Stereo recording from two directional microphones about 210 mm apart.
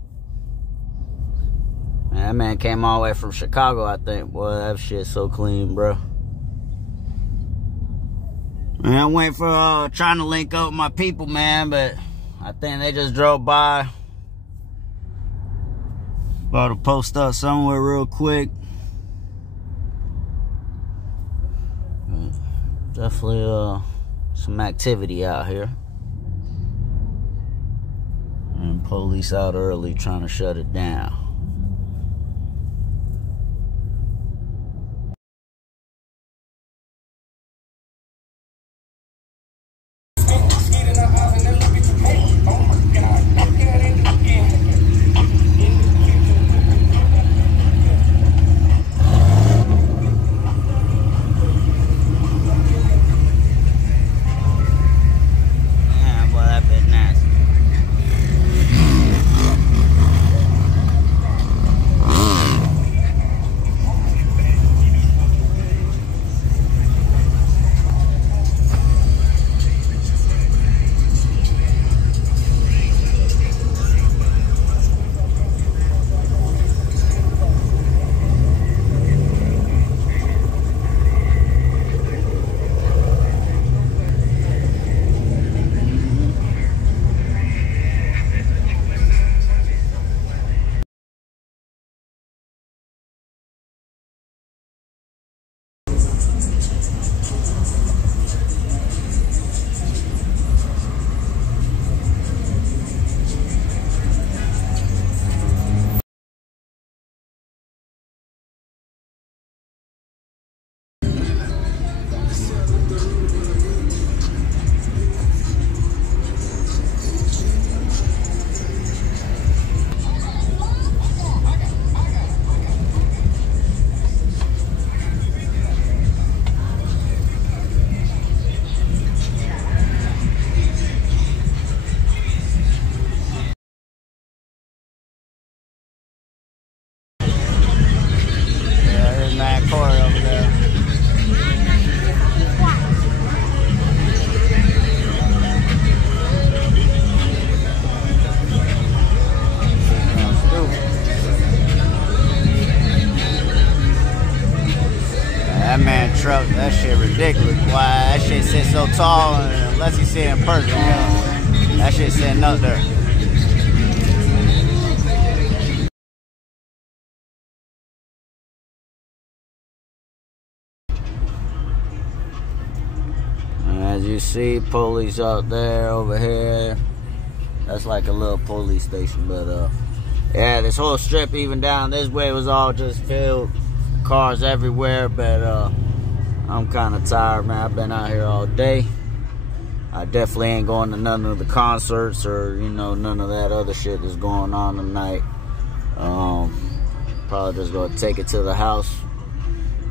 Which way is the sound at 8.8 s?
10° right (ahead or behind).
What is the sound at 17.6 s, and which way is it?
Speech, 15° right (ahead or behind).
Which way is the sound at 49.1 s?
Centre (ahead or behind).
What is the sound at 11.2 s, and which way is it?
Speech, 20° left (ahead or behind).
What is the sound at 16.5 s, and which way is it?
Speech, centre (ahead or behind).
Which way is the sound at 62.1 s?
25° right (ahead or behind).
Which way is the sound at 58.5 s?
55° right (ahead or behind).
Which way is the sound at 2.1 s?
5° left (ahead or behind).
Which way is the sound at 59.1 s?
35° right (ahead or behind).